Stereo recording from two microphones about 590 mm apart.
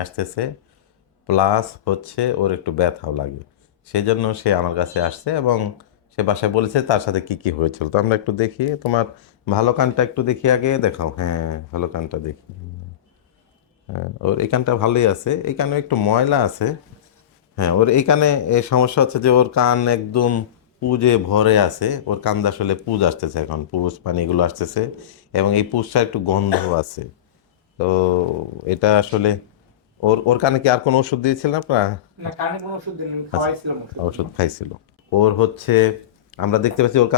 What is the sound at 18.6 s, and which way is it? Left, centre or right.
Speech, left.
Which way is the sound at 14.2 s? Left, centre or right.
Left.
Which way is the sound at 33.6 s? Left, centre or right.
Right.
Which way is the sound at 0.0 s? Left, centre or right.
Left.